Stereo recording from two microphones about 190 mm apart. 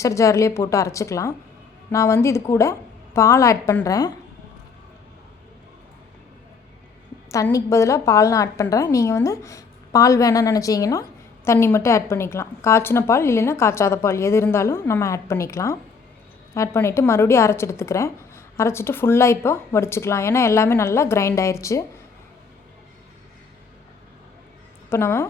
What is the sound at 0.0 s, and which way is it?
A woman's voice, 15° left (ahead or behind).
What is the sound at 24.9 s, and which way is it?
A woman's voice, 15° left (ahead or behind).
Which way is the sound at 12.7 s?
15° left (ahead or behind).